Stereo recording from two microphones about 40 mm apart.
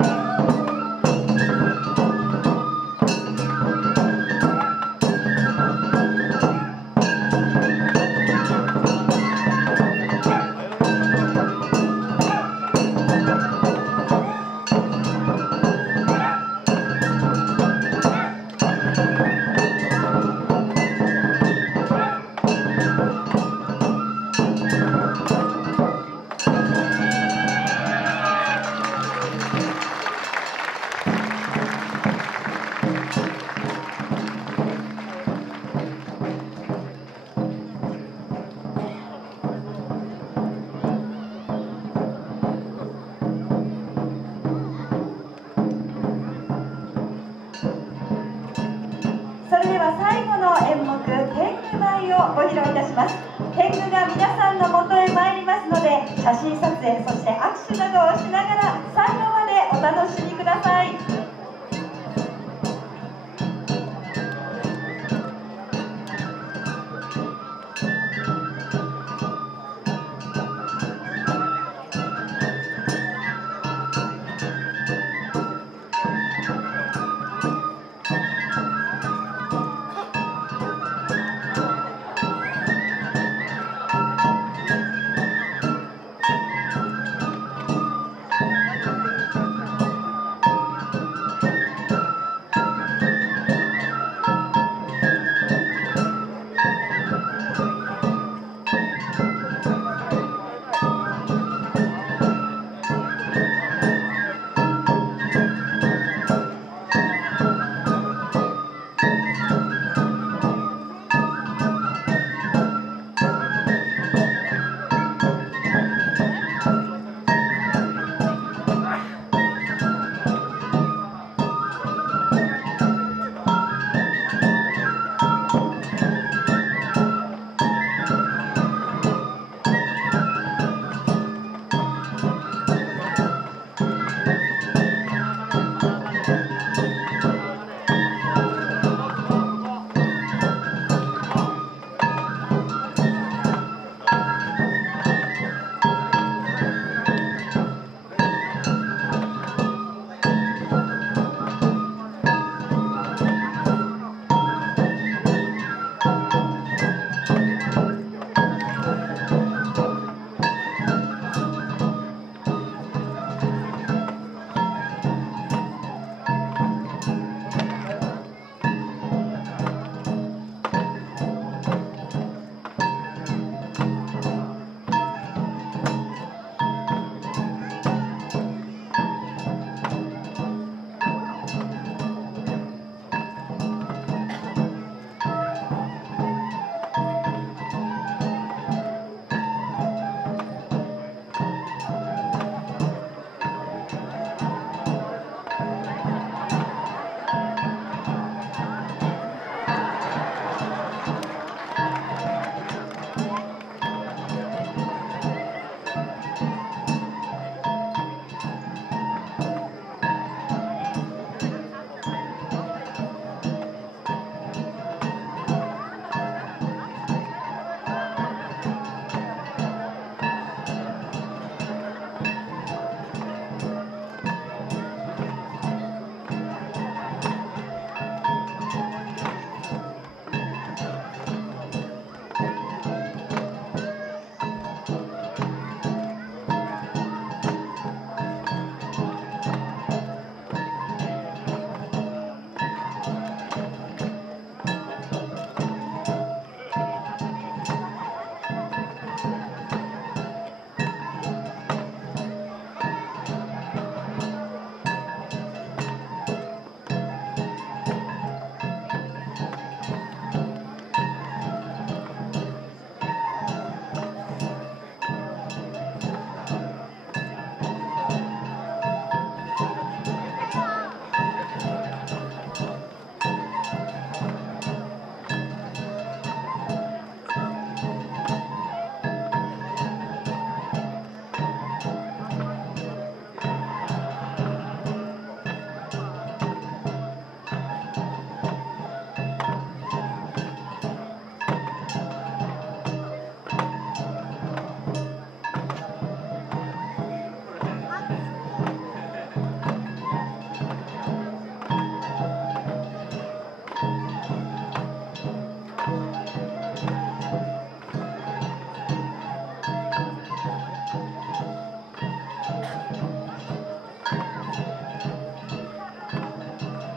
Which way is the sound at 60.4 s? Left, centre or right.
Centre.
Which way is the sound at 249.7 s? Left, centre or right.
Centre.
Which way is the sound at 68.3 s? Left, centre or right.
Centre.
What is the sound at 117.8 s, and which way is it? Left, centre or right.
Music, centre.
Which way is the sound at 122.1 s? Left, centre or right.
Centre.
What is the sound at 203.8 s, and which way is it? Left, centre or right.
Music, centre.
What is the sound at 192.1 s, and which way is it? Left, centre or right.
Music, right.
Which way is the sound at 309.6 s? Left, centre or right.
Centre.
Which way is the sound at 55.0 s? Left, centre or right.
Centre.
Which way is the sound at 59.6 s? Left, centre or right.
Centre.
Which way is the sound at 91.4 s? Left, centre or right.
Centre.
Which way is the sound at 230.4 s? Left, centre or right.
Centre.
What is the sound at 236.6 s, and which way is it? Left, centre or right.
Music, centre.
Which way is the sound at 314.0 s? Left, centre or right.
Centre.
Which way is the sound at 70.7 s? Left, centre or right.
Centre.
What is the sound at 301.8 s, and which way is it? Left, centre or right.
Music, centre.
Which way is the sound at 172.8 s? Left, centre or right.
Centre.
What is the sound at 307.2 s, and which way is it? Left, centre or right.
Music, centre.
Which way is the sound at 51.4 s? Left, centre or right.
Centre.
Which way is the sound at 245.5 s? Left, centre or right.
Centre.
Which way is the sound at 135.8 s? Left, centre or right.
Centre.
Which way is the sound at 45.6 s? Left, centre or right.
Centre.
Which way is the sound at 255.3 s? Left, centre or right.
Centre.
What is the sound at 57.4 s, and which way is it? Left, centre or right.
A woman's voice, right.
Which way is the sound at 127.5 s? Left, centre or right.
Centre.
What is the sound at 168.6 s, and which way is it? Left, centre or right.
Music, centre.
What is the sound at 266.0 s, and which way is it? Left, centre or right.
Music, centre.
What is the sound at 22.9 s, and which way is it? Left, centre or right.
Music, centre.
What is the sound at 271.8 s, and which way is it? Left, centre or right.
Music, centre.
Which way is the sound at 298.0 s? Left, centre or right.
Right.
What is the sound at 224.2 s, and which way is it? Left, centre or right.
Music, centre.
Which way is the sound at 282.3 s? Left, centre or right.
Right.